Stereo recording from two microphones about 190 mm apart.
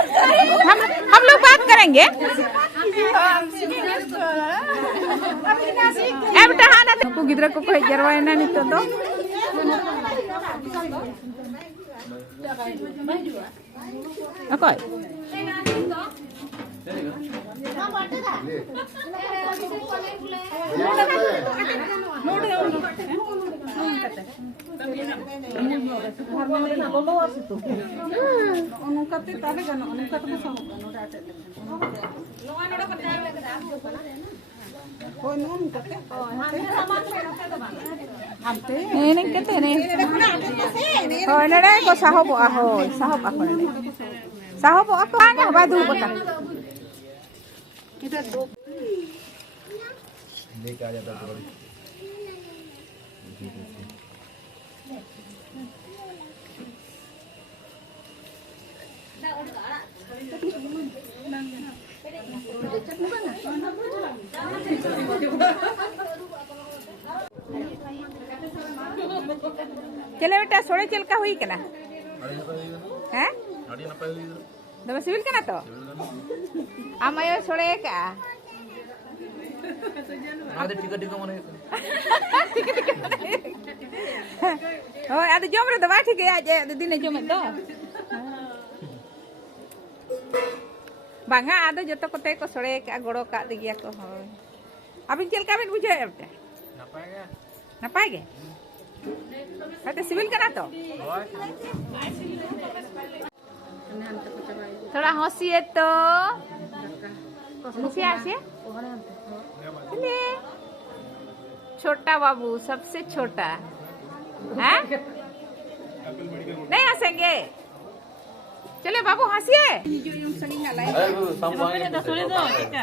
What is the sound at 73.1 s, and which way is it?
A woman's voice, 15° right (ahead or behind).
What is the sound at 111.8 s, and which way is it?
A woman's voice, 5° right (ahead or behind).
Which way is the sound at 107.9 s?
10° right (ahead or behind).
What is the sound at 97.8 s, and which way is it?
A woman's voice, 10° right (ahead or behind).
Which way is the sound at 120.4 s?
55° right (ahead or behind).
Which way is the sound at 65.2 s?
60° left (ahead or behind).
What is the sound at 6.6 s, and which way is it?
Speech, 10° right (ahead or behind).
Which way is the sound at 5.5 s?
60° right (ahead or behind).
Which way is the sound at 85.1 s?
10° right (ahead or behind).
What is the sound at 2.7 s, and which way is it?
Chatter, 60° right (ahead or behind).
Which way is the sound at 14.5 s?
30° right (ahead or behind).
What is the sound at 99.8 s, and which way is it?
A woman's voice, 10° right (ahead or behind).